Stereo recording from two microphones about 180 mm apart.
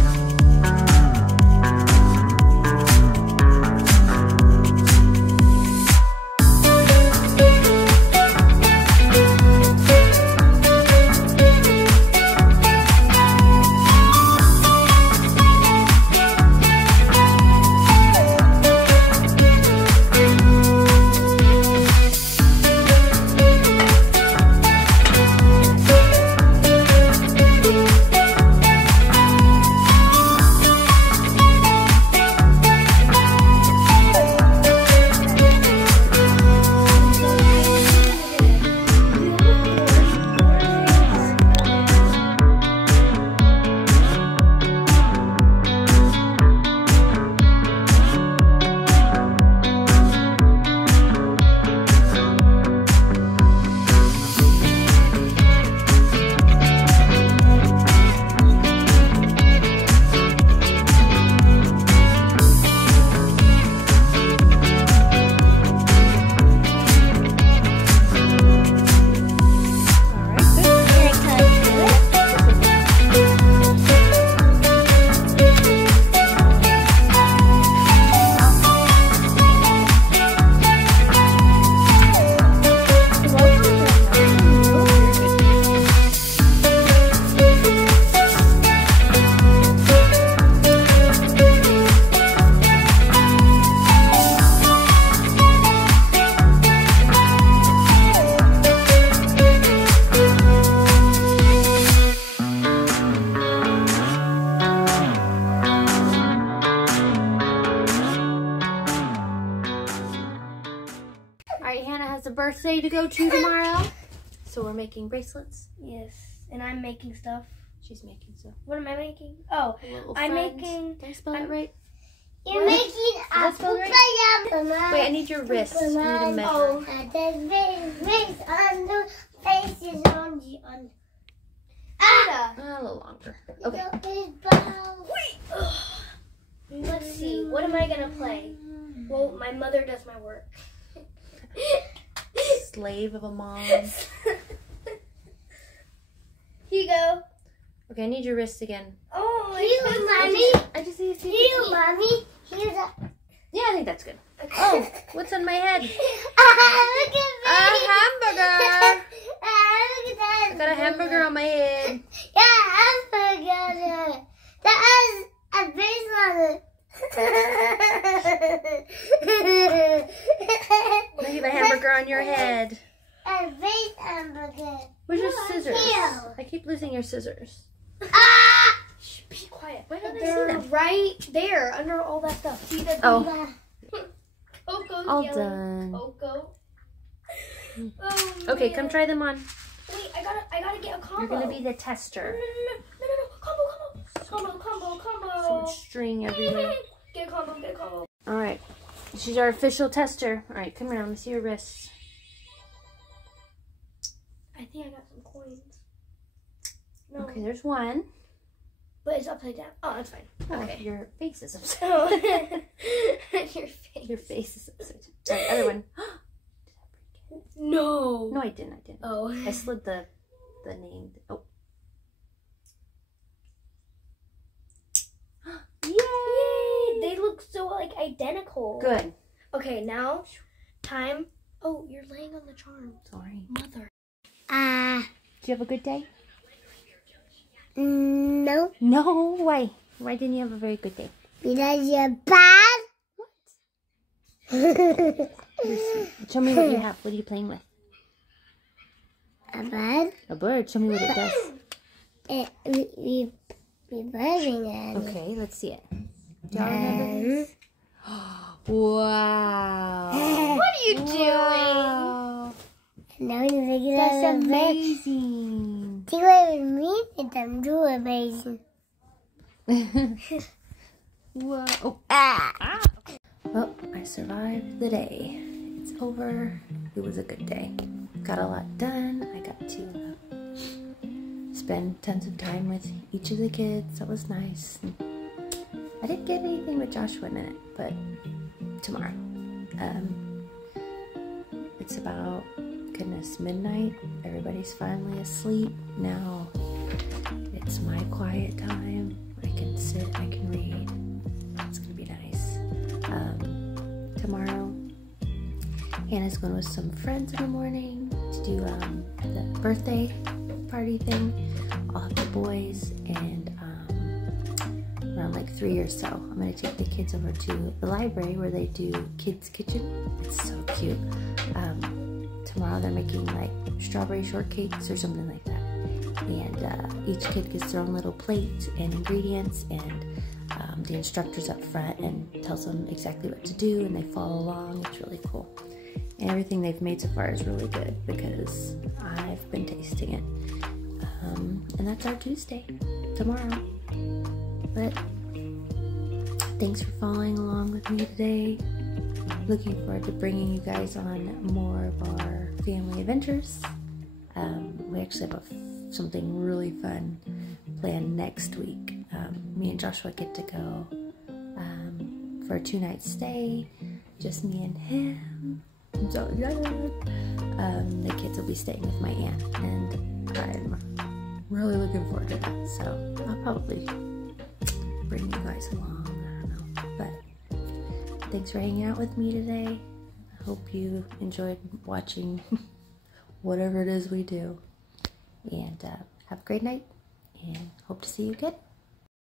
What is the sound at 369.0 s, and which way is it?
Speech, 20° left (ahead or behind).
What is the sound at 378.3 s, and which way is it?
Speech, 20° left (ahead or behind).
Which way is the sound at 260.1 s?
15° left (ahead or behind).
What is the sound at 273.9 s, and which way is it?
Music, 15° left (ahead or behind).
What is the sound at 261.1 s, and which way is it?
A child's voice, 15° left (ahead or behind).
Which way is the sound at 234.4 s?
5° left (ahead or behind).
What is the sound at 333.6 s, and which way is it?
Speech, 20° left (ahead or behind).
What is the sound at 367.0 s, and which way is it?
Music, 20° left (ahead or behind).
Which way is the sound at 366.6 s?
Centre (ahead or behind).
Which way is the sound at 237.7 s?
10° left (ahead or behind).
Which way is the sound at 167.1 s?
10° left (ahead or behind).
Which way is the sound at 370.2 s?
15° left (ahead or behind).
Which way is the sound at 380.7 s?
20° left (ahead or behind).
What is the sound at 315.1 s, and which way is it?
Speech, 15° left (ahead or behind).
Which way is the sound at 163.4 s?
5° left (ahead or behind).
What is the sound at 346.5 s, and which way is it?
Speech, 20° left (ahead or behind).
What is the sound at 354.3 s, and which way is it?
Speech, 20° left (ahead or behind).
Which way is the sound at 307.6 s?
20° left (ahead or behind).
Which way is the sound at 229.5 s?
Centre (ahead or behind).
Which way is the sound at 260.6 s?
10° right (ahead or behind).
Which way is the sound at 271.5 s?
20° left (ahead or behind).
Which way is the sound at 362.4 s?
20° left (ahead or behind).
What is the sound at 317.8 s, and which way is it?
A woman's voice, 15° left (ahead or behind).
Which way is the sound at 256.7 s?
10° left (ahead or behind).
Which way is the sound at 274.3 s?
15° left (ahead or behind).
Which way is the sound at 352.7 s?
20° left (ahead or behind).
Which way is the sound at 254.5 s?
20° left (ahead or behind).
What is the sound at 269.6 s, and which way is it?
A woman's voice, 25° left (ahead or behind).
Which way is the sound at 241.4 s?
5° left (ahead or behind).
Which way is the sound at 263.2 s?
10° left (ahead or behind).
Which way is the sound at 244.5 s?
15° left (ahead or behind).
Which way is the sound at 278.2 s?
20° left (ahead or behind).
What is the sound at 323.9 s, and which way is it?
Speech, 20° left (ahead or behind).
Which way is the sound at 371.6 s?
20° left (ahead or behind).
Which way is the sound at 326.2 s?
15° left (ahead or behind).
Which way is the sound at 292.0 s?
10° left (ahead or behind).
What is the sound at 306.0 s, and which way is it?
A woman's voice, 20° left (ahead or behind).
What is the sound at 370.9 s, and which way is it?
Music, centre (ahead or behind).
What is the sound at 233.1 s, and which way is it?
Speech, 10° right (ahead or behind).